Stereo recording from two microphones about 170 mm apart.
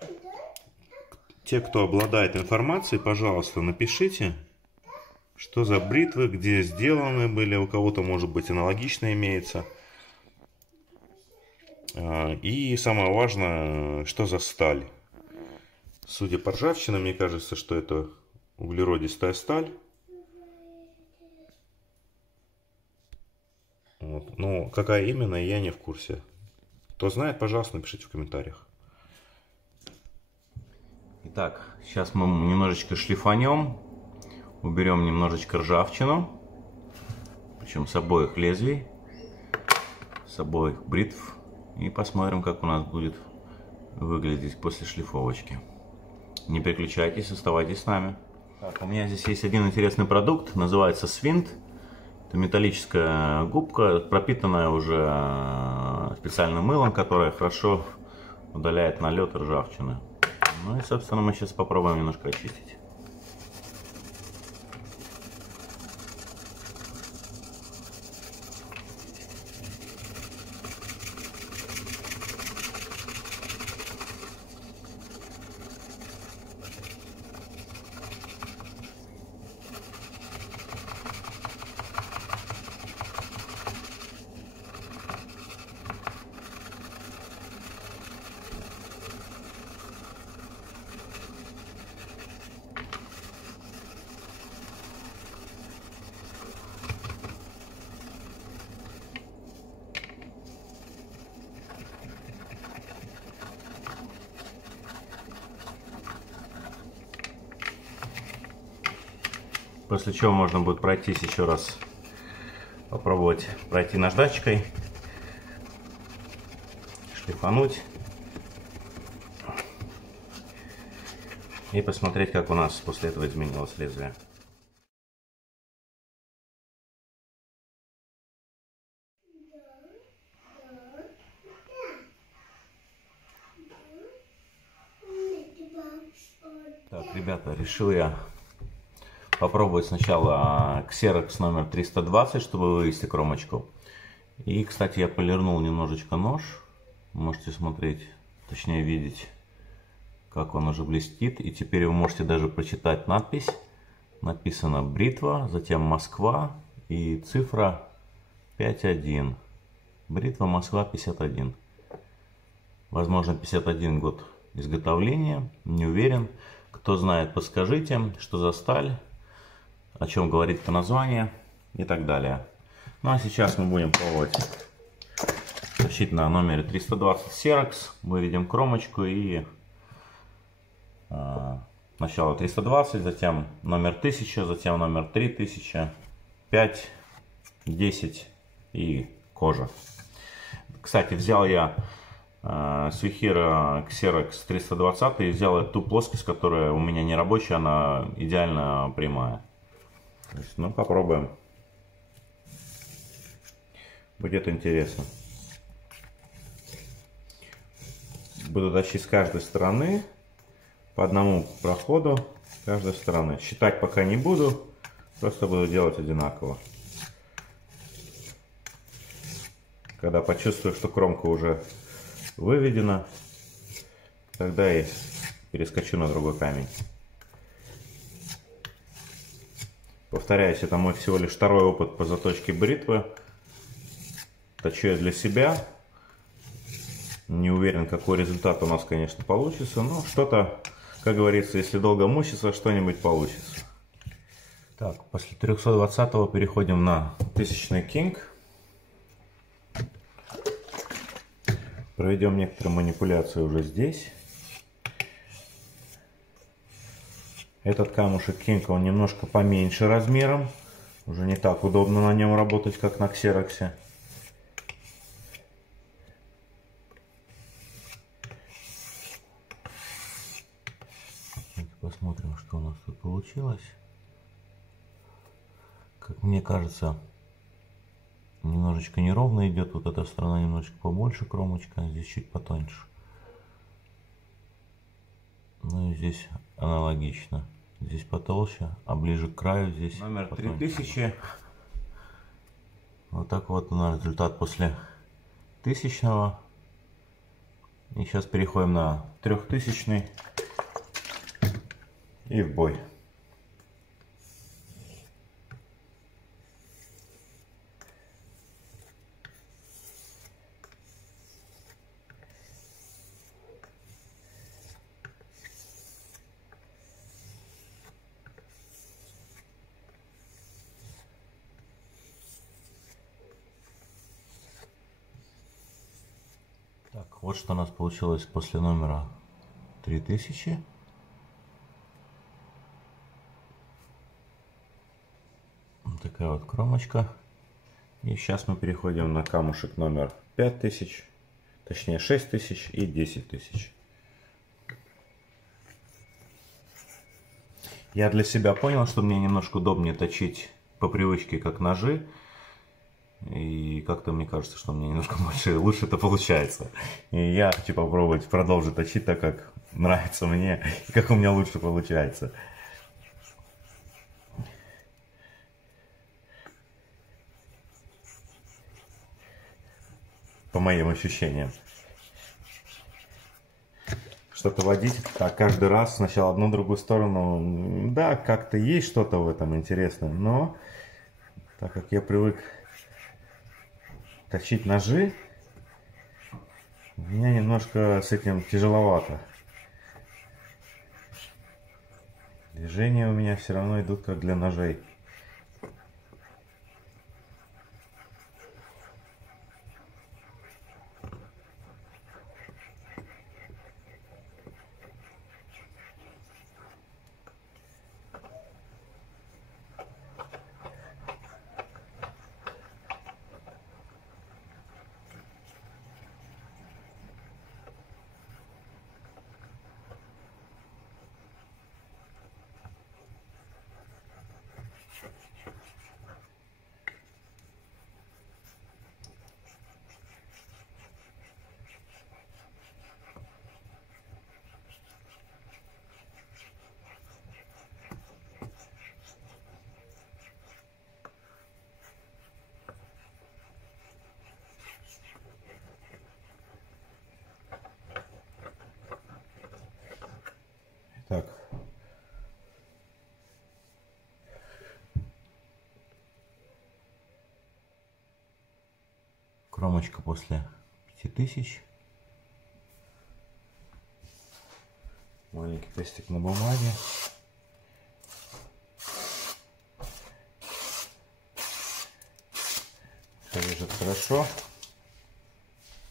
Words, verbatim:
Те, кто обладает информацией, пожалуйста, напишите, что за бритвы, где сделаны были, у кого-то, может быть, аналогично имеется. И самое важное, что за сталь. Судя по ржавчине, мне кажется, что это углеродистая сталь. Вот. Но какая именно, я не в курсе. Кто знает, пожалуйста, напишите в комментариях. Итак, сейчас мы немножечко шлифанем. Уберем немножечко ржавчину. Причем с обоих лезвий. С обоих бритв. И посмотрим, как у нас будет выглядеть после шлифовочки. Не переключайтесь, оставайтесь с нами. Так, у меня здесь есть один интересный продукт. Называется Свинт. Это металлическая губка, пропитанная уже специальным мылом, которое хорошо удаляет налет ржавчины. Ну и, собственно, мы сейчас попробуем немножко очистить. После чего можно будет пройтись еще раз, попробовать пройти наждачкой, шлифануть и посмотреть, как у нас после этого изменилось лезвие. Так, ребята, решил я попробовать сначала Xerox номер триста двадцать, чтобы вывести кромочку. И, кстати, я полирнул немножечко нож. Можете смотреть, точнее видеть, как он уже блестит. И теперь вы можете даже прочитать надпись. Написано бритва, затем Москва и цифра пятьдесят один. Бритва Москва пятьдесят один. Возможно, пятьдесят один год изготовления, не уверен. Кто знает, подскажите, что за сталь, о чем говорит это название и так далее. Ну а сейчас мы будем пробовать точить на номере триста двадцать Xerox. Выведем кромочку и э, сначала триста двадцать, затем номер тысяча, затем номер три тысячи, пять, десять и кожа. Кстати, взял я э, с Вихира Xerox триста двадцать и взял ту плоскость, которая у меня не рабочая, она идеально прямая. Ну, попробуем. Будет интересно. Буду точить с каждой стороны. По одному проходу с каждой стороны. Считать пока не буду. Просто буду делать одинаково. Когда почувствую, что кромка уже выведена, тогда и перескочу на другой камень. Повторяюсь, это мой всего лишь второй опыт по заточке бритвы. Точу я для себя. Не уверен, какой результат у нас, конечно, получится. Но что-то, как говорится, если долго мучиться, что-нибудь получится. Так, после триста двадцатого переходим на тысячный King. Проведем некоторые манипуляции уже здесь. Этот камушек Kinko, он немножко поменьше размером. Уже не так удобно на нем работать, как на ксероксе. Посмотрим, что у нас тут получилось. Как мне кажется, немножечко неровно идет. Вот эта сторона немножечко побольше кромочка, здесь чуть потоньше. Ну и здесь аналогично. Здесь потолще, а ближе к краю здесь номер три тысячи. Вот так вот у нас результат после тысячного. И сейчас переходим на трехтысячный. И в бой. Так, вот что у нас получилось после номера три тысячи. Такая вот кромочка. И сейчас мы переходим на камушек номер пять тысяч, точнее шесть тысяч и десять тысяч. Я для себя понял, что мне немножко удобнее точить по привычке как ножи. И как-то мне кажется, что мне немножко больше, лучше это получается. И я хочу попробовать продолжить точить так, как нравится мне и как у меня лучше получается. По моим ощущениям. Что-то водить так каждый раз сначала одну другую сторону. Да, как-то есть что-то в этом интересное, но так как я привык точить ножи, у меня немножко с этим тяжеловато. Движения у меня все равно идут как для ножей. Так. Кромочка после пяти тысяч. Маленький тестик на бумаге. Все лежит хорошо.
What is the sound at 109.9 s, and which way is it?
Speech, 5° right (ahead or behind).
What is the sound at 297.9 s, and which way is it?
Speech, 10° right (ahead or behind).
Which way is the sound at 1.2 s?
15° left (ahead or behind).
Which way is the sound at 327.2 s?
Centre (ahead or behind).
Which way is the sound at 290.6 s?
15° right (ahead or behind).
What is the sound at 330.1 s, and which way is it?
Speech, centre (ahead or behind).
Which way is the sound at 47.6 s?
5° right (ahead or behind).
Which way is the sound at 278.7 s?
5° right (ahead or behind).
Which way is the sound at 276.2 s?
5° right (ahead or behind).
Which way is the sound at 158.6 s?
5° right (ahead or behind).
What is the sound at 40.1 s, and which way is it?
Speech, centre (ahead or behind).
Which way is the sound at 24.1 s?
10° left (ahead or behind).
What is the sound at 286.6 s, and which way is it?
Speech, 5° right (ahead or behind).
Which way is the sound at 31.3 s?
5° right (ahead or behind).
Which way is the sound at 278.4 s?
5° left (ahead or behind).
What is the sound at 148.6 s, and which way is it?
Speech, 10° right (ahead or behind).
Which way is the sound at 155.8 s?
5° right (ahead or behind).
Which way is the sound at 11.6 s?
5° left (ahead or behind).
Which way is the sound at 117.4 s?
10° right (ahead or behind).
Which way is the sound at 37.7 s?
5° right (ahead or behind).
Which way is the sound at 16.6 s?
5° left (ahead or behind).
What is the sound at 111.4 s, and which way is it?
Speech, 25° right (ahead or behind).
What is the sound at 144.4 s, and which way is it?
Speech, 5° right (ahead or behind).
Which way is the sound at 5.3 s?
10° left (ahead or behind).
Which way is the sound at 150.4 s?
10° right (ahead or behind).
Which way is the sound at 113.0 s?
5° right (ahead or behind).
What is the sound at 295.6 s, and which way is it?
Speech, 15° right (ahead or behind).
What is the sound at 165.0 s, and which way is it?
Speech, 5° right (ahead or behind).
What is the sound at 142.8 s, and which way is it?
Speech, 10° right (ahead or behind).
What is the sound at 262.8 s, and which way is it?
Speech, 10° right (ahead or behind).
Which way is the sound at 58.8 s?
10° right (ahead or behind).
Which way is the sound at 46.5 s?
5° right (ahead or behind).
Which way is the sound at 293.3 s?
5° right (ahead or behind).